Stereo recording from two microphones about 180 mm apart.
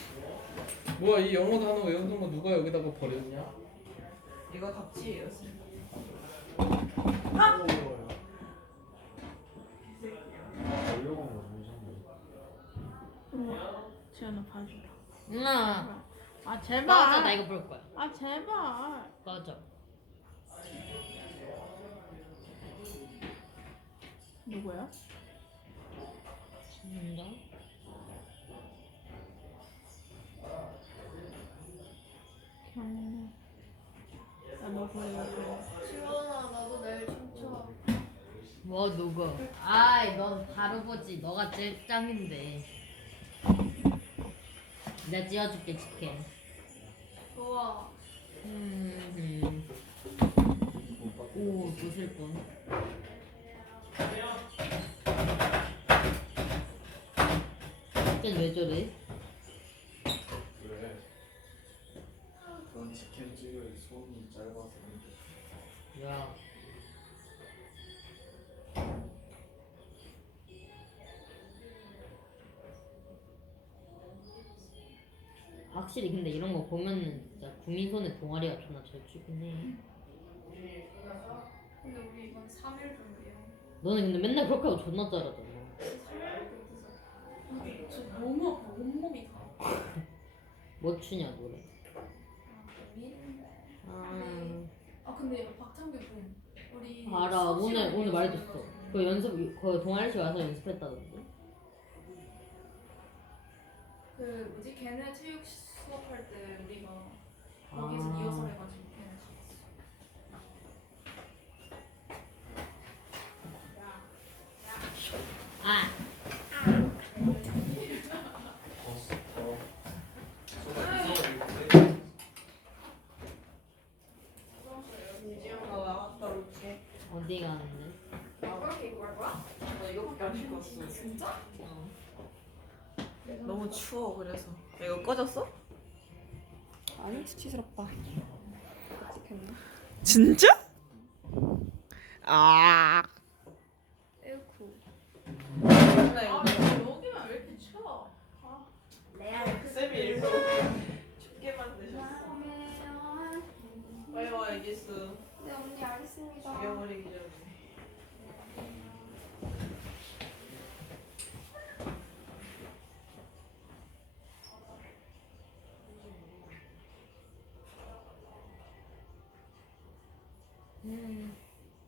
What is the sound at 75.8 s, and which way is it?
Speech, 35° left (ahead or behind).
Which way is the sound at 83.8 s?
35° left (ahead or behind).